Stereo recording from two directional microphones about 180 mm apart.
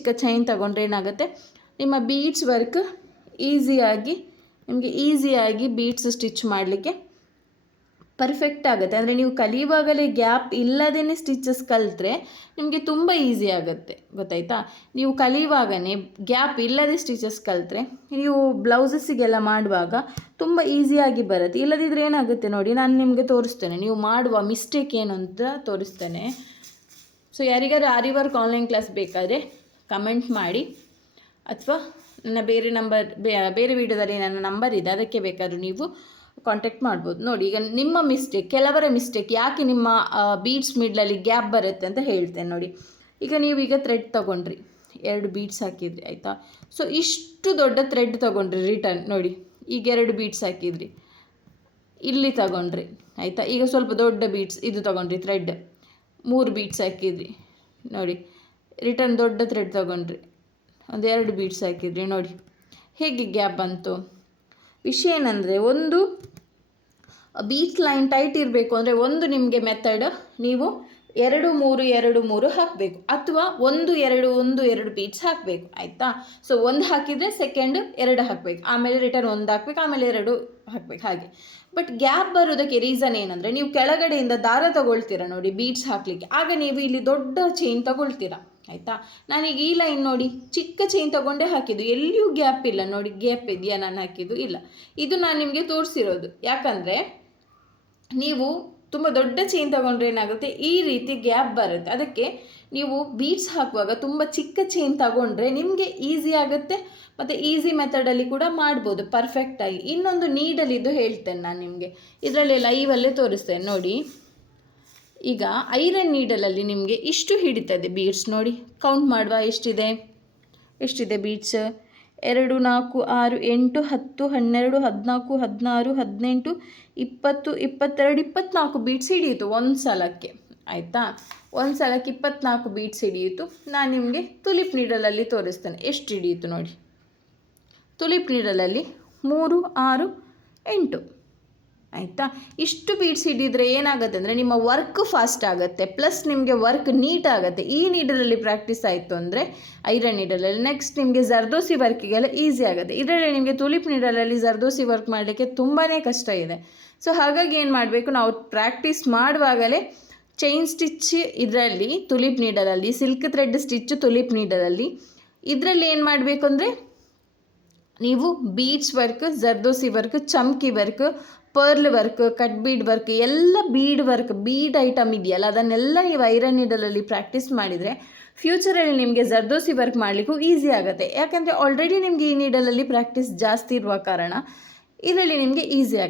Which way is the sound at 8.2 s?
20° left (ahead or behind).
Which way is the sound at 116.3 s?
30° left (ahead or behind).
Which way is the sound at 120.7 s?
5° left (ahead or behind).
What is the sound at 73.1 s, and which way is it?
A woman's voice, 30° left (ahead or behind).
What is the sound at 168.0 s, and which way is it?
A woman's voice, 25° left (ahead or behind).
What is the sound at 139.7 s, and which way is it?
A woman's voice, 15° left (ahead or behind).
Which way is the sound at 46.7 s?
20° left (ahead or behind).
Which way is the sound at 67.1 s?
20° left (ahead or behind).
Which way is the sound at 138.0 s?
20° left (ahead or behind).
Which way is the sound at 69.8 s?
25° left (ahead or behind).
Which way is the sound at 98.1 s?
30° left (ahead or behind).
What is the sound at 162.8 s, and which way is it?
A woman's voice, 15° left (ahead or behind).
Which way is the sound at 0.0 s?
20° left (ahead or behind).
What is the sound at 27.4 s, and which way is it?
A woman's voice, 30° left (ahead or behind).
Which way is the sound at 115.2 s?
25° left (ahead or behind).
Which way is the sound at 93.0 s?
25° left (ahead or behind).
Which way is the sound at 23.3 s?
15° left (ahead or behind).